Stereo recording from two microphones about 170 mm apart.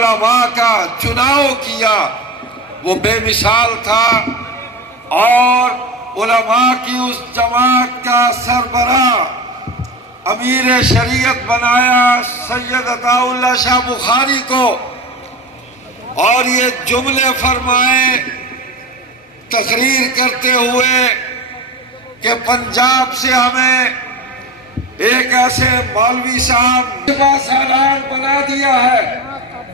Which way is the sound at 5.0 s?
10° left (ahead or behind).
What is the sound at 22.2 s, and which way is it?
A man's voice, 25° left (ahead or behind).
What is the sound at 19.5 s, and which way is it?
A man's voice, 55° left (ahead or behind).